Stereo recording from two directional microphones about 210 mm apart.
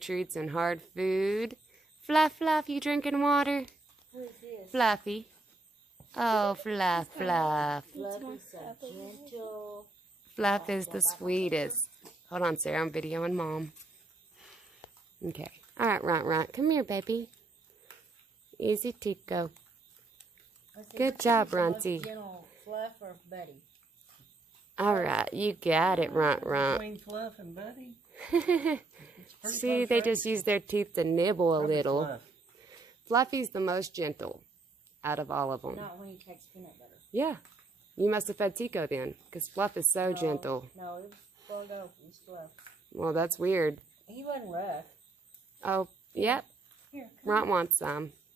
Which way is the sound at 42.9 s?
10° right (ahead or behind).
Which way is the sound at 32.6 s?
15° right (ahead or behind).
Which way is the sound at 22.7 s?
40° right (ahead or behind).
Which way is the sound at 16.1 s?
15° right (ahead or behind).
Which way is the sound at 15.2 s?
10° right (ahead or behind).